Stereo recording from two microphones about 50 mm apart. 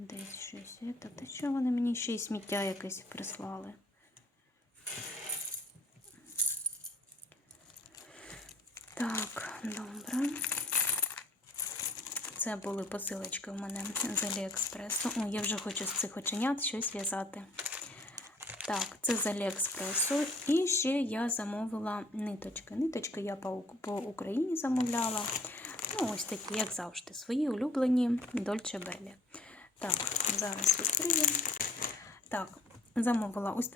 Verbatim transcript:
Десь щось. Та ти чого вони мені ще й сміття якесь прислали? Так, добре. Це були посилочки в мене з Аліекспресу. О, я вже хочу з цих оченят щось в'язати. Так, це з Аліекспресу. І ще я замовила ниточки. Ниточки я по, по Україні замовляла. Ну, ось такі, як завжди, свої улюблені Dolce Belli. Так, зараз відкрию. Так, замовила ось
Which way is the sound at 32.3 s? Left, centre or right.
Left.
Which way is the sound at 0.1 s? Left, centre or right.
Left.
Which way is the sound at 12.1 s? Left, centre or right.
Left.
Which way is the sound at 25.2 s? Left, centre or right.
Left.